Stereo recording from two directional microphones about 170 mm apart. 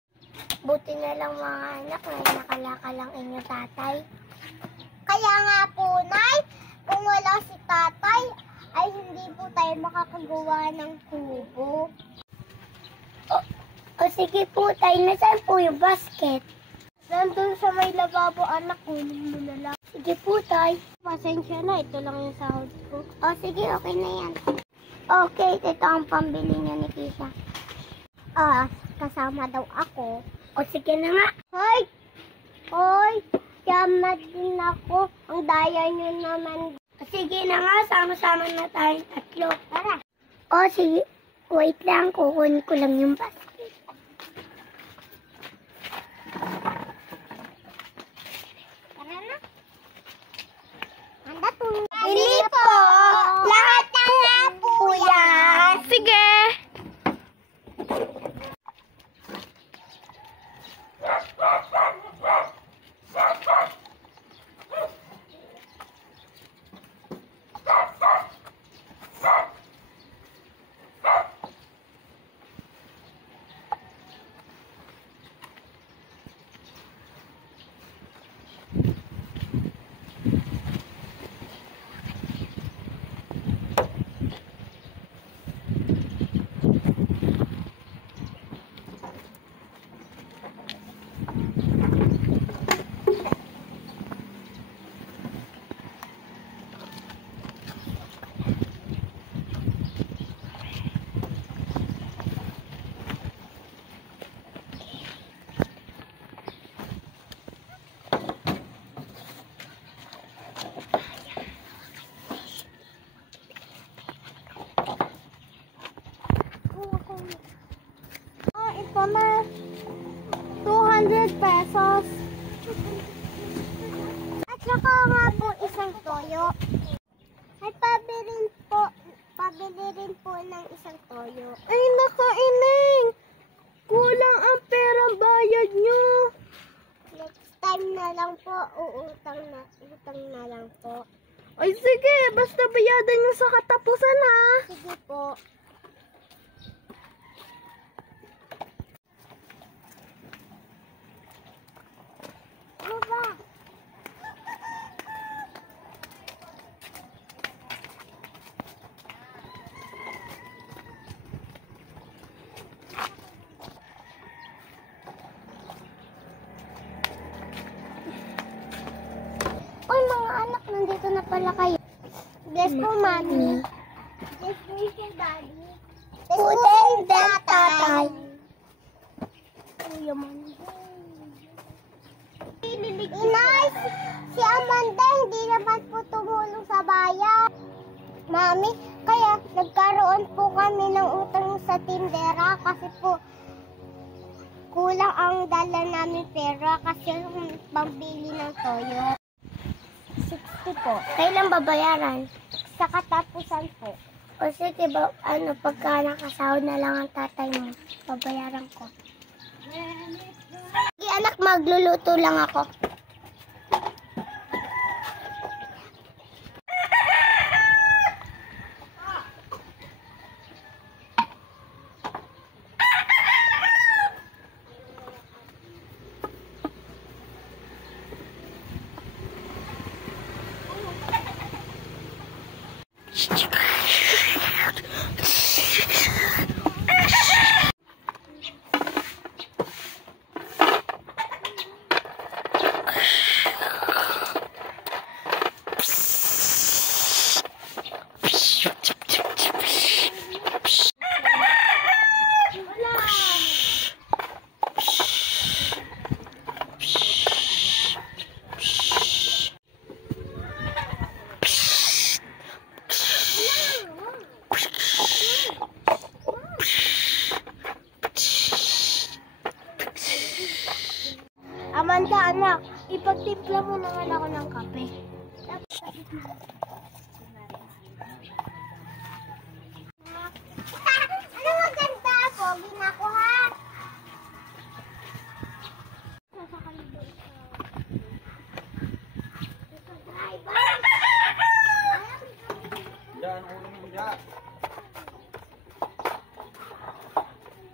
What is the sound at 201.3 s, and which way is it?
A child's voice, 5° right (ahead or behind).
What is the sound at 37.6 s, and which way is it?
A child's voice, 30° right (ahead or behind).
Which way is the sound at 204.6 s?
20° right (ahead or behind).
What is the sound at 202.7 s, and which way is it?
A child's voice, 5° right (ahead or behind).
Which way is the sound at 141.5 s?
55° left (ahead or behind).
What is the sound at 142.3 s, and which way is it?
Speech, 60° left (ahead or behind).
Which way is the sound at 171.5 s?
5° left (ahead or behind).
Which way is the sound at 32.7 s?
Centre (ahead or behind).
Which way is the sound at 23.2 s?
15° left (ahead or behind).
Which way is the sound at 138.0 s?
10° left (ahead or behind).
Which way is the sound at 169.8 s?
Centre (ahead or behind).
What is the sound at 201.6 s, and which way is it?
A woman's voice, 25° right (ahead or behind).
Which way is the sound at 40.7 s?
10° right (ahead or behind).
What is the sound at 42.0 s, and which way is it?
Child singing, centre (ahead or behind).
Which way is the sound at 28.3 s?
15° right (ahead or behind).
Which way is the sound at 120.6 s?
30° left (ahead or behind).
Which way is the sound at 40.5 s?
5° left (ahead or behind).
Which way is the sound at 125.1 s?
Centre (ahead or behind).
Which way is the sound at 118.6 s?
25° left (ahead or behind).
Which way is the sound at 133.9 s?
50° left (ahead or behind).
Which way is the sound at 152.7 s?
15° left (ahead or behind).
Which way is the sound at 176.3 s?
30° right (ahead or behind).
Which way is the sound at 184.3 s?
10° right (ahead or behind).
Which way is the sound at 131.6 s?
45° left (ahead or behind).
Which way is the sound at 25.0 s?
15° right (ahead or behind).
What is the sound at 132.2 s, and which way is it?
Child singing, 35° left (ahead or behind).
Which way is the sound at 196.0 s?
10° left (ahead or behind).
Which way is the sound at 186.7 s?
10° right (ahead or behind).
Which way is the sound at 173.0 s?
5° left (ahead or behind).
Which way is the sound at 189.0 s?
15° right (ahead or behind).